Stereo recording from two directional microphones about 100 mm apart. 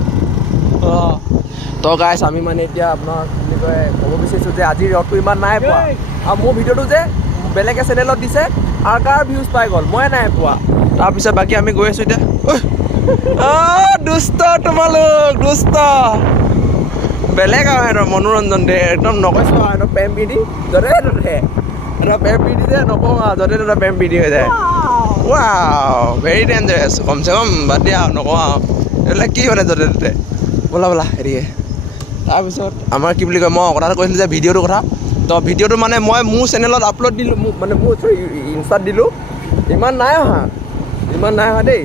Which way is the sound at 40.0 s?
20° left (ahead or behind).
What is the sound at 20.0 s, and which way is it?
Speech, 25° left (ahead or behind).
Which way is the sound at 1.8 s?
25° left (ahead or behind).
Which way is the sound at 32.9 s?
30° left (ahead or behind).